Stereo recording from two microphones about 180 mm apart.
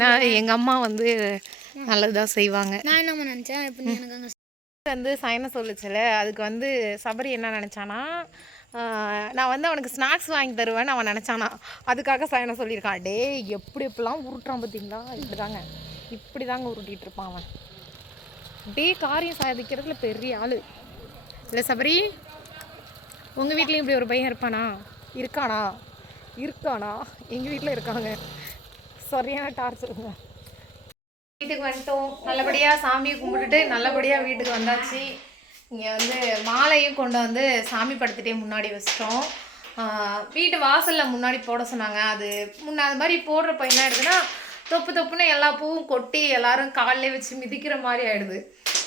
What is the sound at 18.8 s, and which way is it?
Speech, 45° left (ahead or behind).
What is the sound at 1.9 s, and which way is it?
A woman's voice, 15° right (ahead or behind).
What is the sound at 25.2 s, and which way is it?
Speech, 10° left (ahead or behind).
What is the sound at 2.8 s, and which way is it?
Speech, 40° right (ahead or behind).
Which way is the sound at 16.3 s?
15° left (ahead or behind).